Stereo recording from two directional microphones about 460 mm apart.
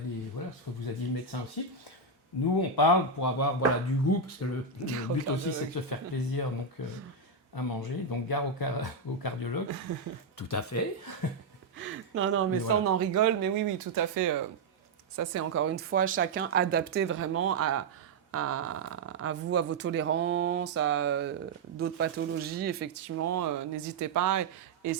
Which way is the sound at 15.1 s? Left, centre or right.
Right.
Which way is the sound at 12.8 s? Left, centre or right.
Right.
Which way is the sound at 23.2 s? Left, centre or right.
Right.